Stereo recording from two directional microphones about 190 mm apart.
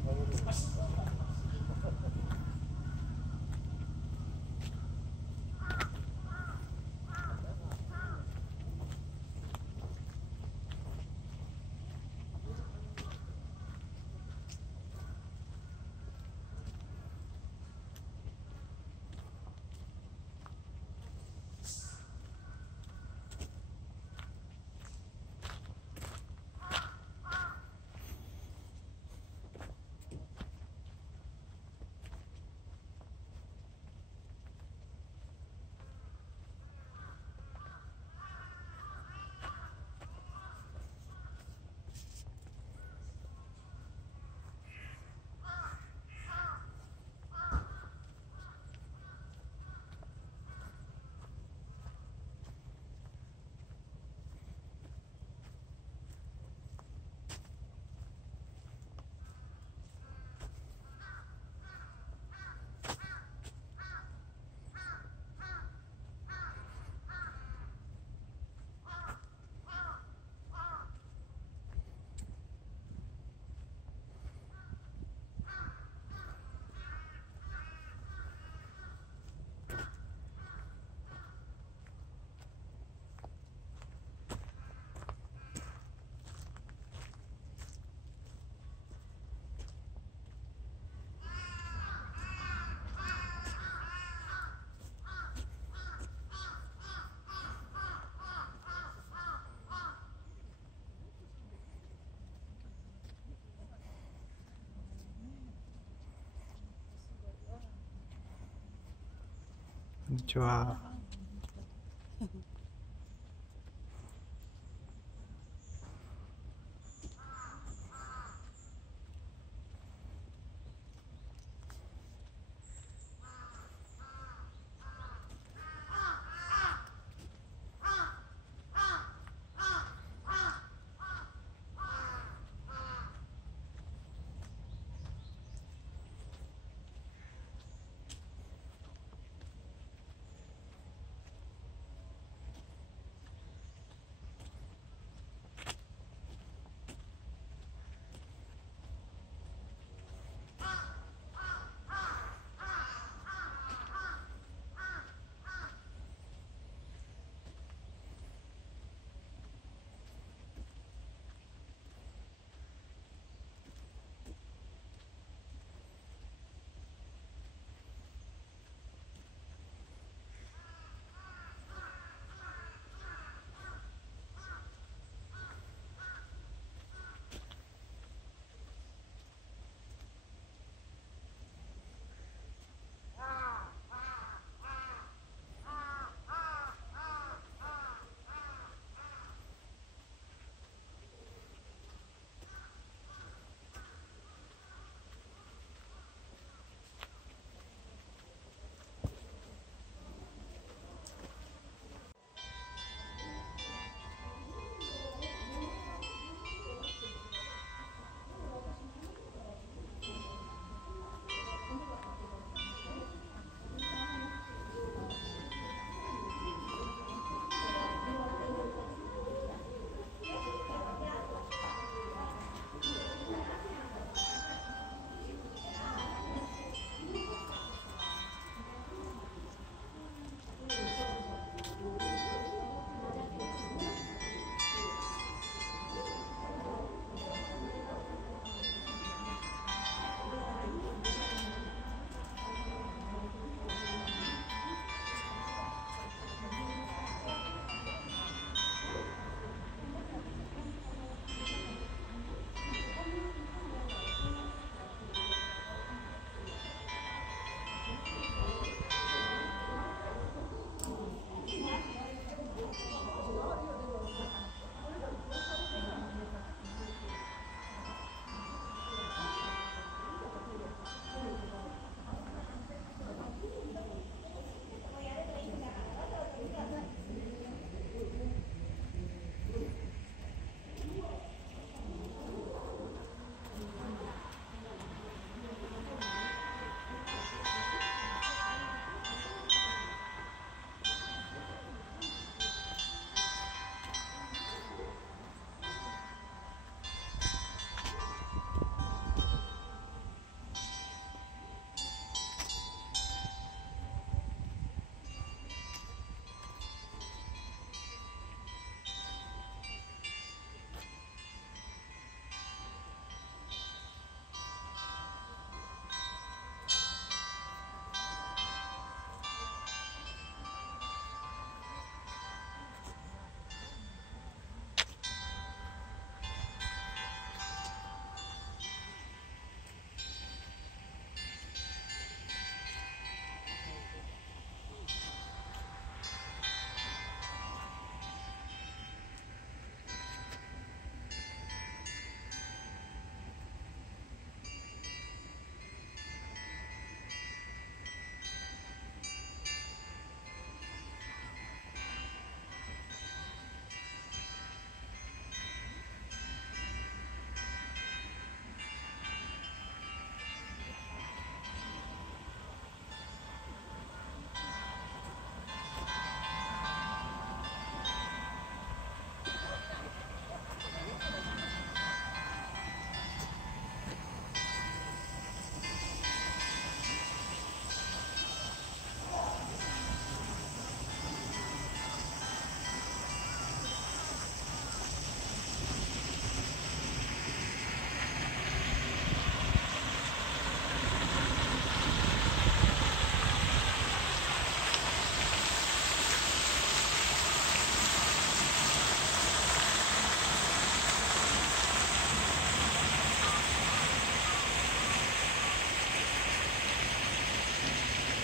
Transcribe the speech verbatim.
こんにちは。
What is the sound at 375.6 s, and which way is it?
Train, 50° right (ahead or behind).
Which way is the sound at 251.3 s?
Centre (ahead or behind).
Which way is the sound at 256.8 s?
5° left (ahead or behind).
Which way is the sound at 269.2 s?
Centre (ahead or behind).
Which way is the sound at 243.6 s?
5° left (ahead or behind).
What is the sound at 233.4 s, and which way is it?
Music, 15° left (ahead or behind).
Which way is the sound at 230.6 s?
10° left (ahead or behind).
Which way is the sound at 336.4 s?
5° left (ahead or behind).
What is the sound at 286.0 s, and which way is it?
Music, 5° left (ahead or behind).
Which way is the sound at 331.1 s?
55° left (ahead or behind).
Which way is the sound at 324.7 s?
Centre (ahead or behind).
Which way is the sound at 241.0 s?
5° left (ahead or behind).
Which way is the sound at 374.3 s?
50° right (ahead or behind).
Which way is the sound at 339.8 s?
50° right (ahead or behind).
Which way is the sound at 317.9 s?
Centre (ahead or behind).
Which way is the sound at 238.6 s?
10° left (ahead or behind).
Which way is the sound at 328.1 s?
35° left (ahead or behind).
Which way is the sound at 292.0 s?
Centre (ahead or behind).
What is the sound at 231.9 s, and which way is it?
Music, 15° left (ahead or behind).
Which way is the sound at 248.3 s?
5° left (ahead or behind).